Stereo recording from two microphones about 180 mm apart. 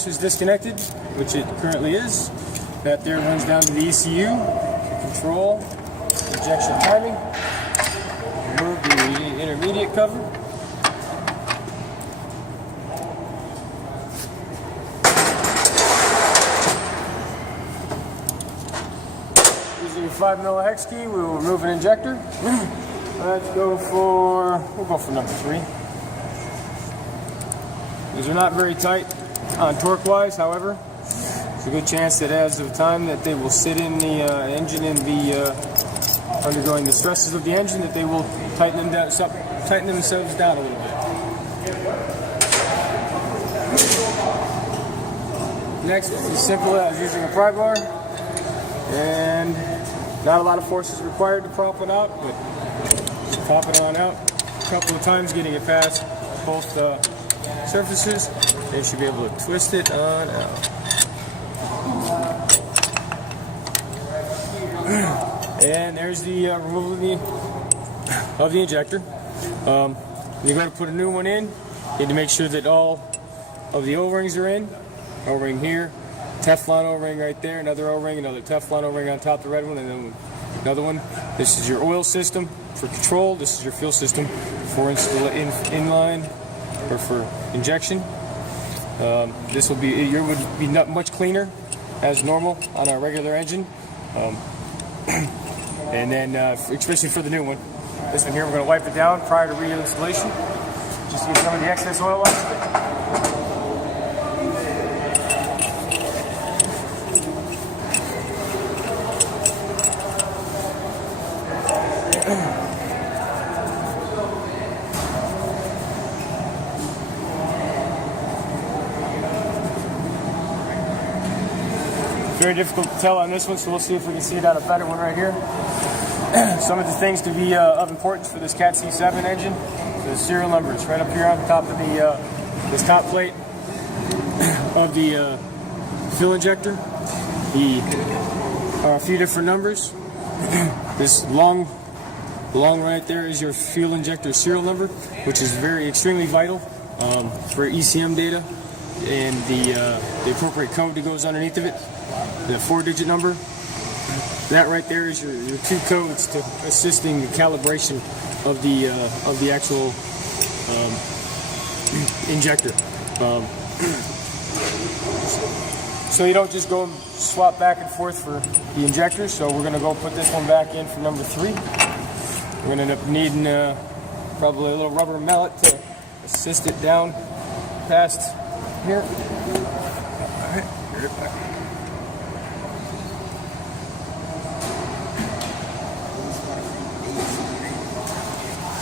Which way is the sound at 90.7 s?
80° right.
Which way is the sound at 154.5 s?
60° right (ahead or behind).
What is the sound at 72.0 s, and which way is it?
Speech, 75° right (ahead or behind).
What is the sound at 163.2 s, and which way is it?
Speech, 60° right (ahead or behind).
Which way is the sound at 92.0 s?
70° right (ahead or behind).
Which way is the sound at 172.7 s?
85° right.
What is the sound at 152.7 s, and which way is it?
Speech, 65° right (ahead or behind).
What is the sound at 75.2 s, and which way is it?
Speech, 85° right.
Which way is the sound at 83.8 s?
80° right.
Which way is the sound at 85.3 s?
75° right (ahead or behind).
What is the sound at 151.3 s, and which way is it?
Speech, 75° right (ahead or behind).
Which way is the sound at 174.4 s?
65° right (ahead or behind).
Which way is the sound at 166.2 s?
35° right (ahead or behind).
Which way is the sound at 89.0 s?
75° right (ahead or behind).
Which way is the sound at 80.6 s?
85° right.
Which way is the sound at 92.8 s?
60° right (ahead or behind).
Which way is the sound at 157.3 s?
70° right (ahead or behind).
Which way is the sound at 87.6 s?
70° right (ahead or behind).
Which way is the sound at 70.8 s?
65° right (ahead or behind).